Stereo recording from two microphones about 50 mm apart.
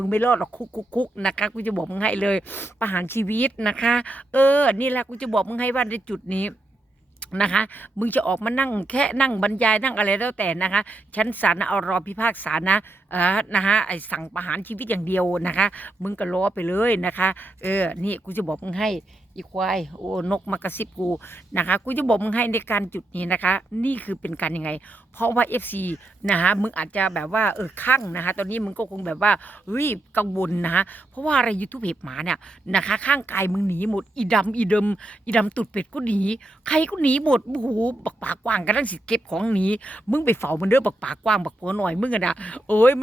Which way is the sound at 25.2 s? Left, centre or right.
Left.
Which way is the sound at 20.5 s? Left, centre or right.
Left.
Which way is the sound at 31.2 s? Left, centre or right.
Left.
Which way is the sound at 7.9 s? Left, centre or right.
Left.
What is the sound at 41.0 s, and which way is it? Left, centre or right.
Speech, centre.